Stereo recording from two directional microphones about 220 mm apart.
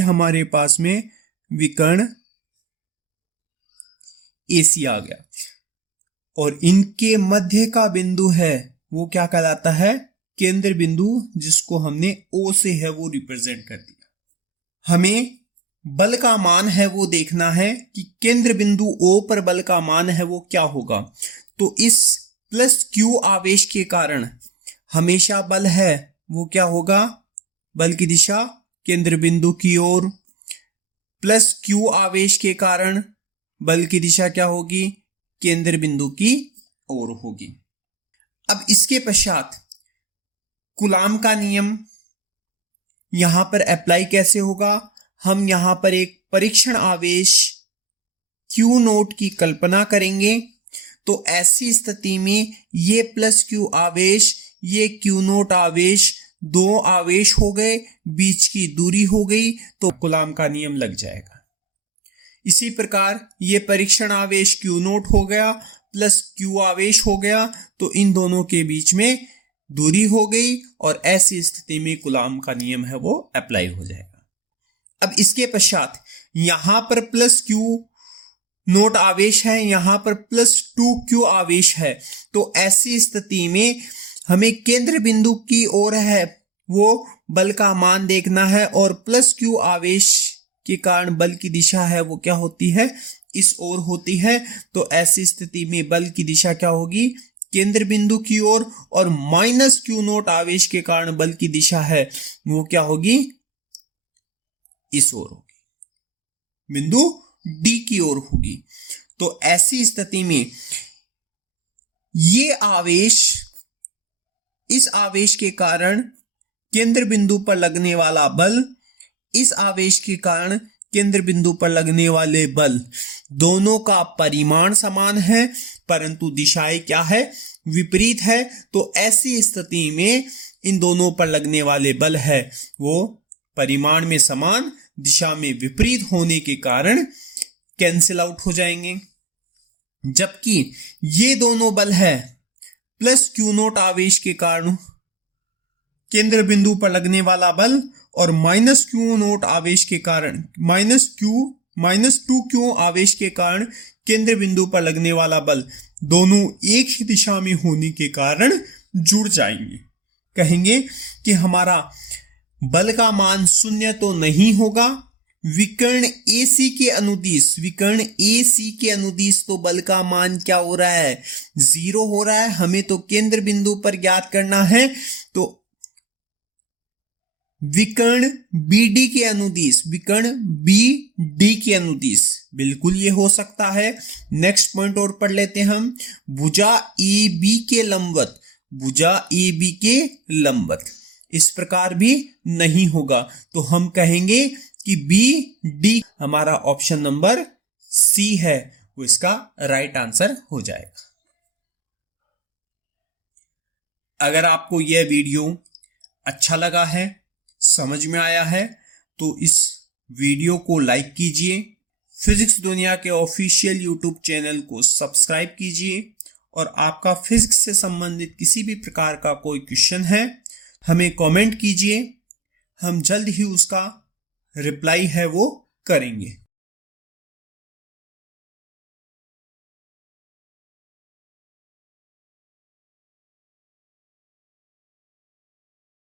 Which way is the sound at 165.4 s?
45° right (ahead or behind).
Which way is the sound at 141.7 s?
45° right (ahead or behind).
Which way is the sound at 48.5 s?
40° right (ahead or behind).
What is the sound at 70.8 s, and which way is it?
Speech, 40° right (ahead or behind).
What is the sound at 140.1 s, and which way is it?
Speech, 45° right (ahead or behind).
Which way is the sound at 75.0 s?
45° right (ahead or behind).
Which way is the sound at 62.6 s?
45° right (ahead or behind).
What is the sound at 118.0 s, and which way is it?
A man's voice, 45° right (ahead or behind).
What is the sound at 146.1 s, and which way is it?
A man's voice, 50° right (ahead or behind).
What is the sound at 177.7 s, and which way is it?
Speech, 45° right (ahead or behind).